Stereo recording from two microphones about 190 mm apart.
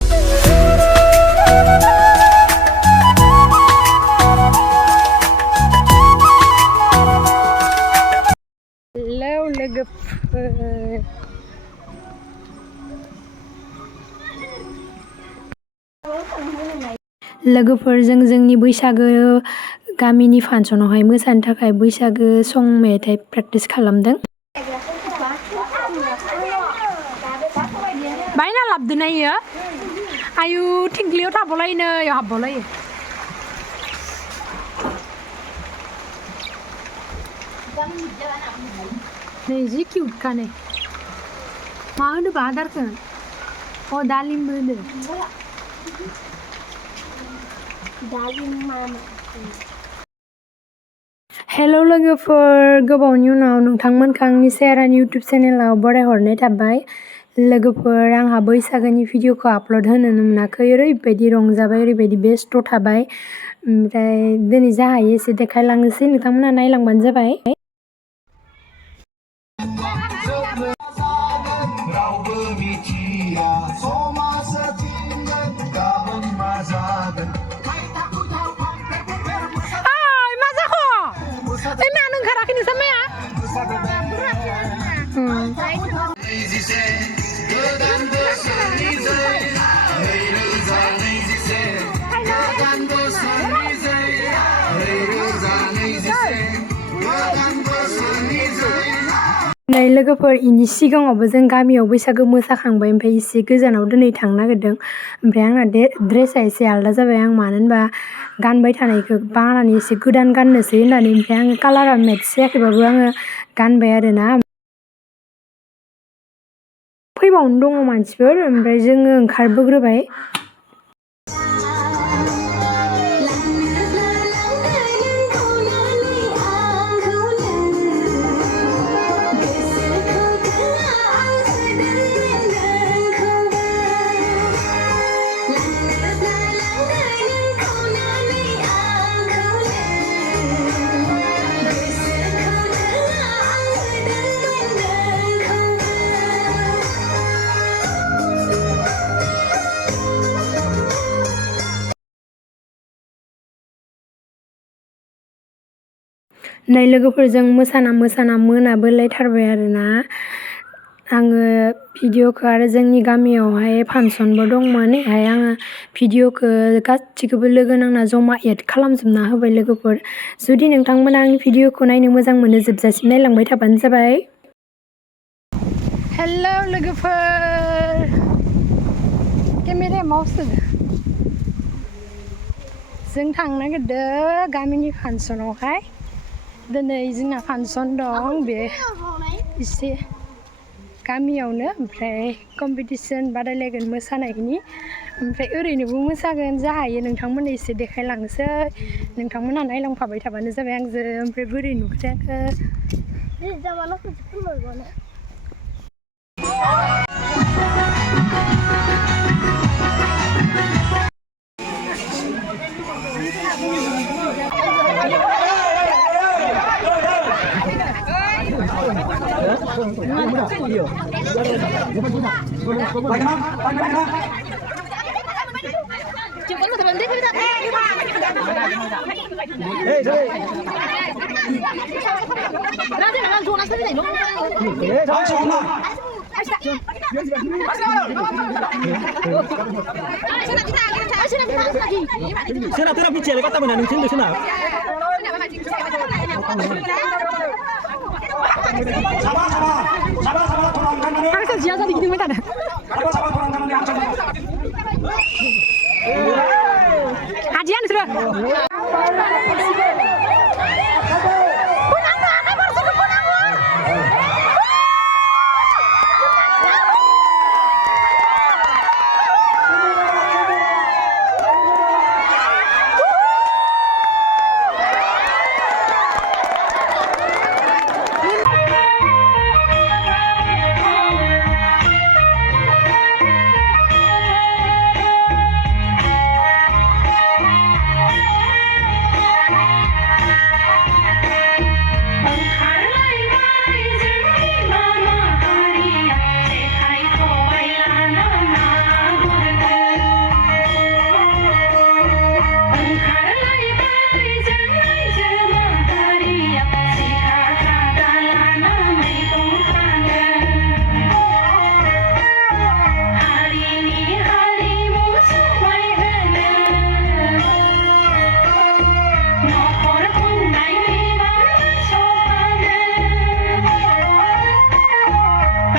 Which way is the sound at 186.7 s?
Centre (ahead or behind).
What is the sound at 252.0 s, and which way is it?
Speech, 15° left (ahead or behind).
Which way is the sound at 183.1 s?
Centre (ahead or behind).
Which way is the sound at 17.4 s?
20° left (ahead or behind).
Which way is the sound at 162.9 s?
5° left (ahead or behind).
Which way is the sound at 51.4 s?
35° left (ahead or behind).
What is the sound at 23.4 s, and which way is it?
A woman's voice, 25° left (ahead or behind).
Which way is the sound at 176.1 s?
5° left (ahead or behind).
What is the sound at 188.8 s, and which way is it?
A child's voice, 25° right (ahead or behind).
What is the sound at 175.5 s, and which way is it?
Boat, centre (ahead or behind).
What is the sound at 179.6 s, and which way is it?
Boat, centre (ahead or behind).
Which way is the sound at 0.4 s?
Centre (ahead or behind).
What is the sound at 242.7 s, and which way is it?
Speech, 55° right (ahead or behind).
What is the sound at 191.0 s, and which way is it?
Speech, centre (ahead or behind).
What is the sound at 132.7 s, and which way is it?
Music, 40° right (ahead or behind).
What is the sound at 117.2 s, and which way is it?
Speech, 10° left (ahead or behind).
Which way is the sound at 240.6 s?
50° left (ahead or behind).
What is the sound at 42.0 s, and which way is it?
Speech, centre (ahead or behind).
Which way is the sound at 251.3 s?
20° left (ahead or behind).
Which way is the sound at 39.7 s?
Centre (ahead or behind).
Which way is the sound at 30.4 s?
10° left (ahead or behind).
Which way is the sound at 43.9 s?
Centre (ahead or behind).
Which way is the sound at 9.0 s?
5° left (ahead or behind).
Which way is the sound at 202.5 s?
15° right (ahead or behind).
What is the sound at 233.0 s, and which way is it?
Speech, 60° left (ahead or behind).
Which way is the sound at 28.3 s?
10° left (ahead or behind).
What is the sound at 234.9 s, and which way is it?
Speech, 55° right (ahead or behind).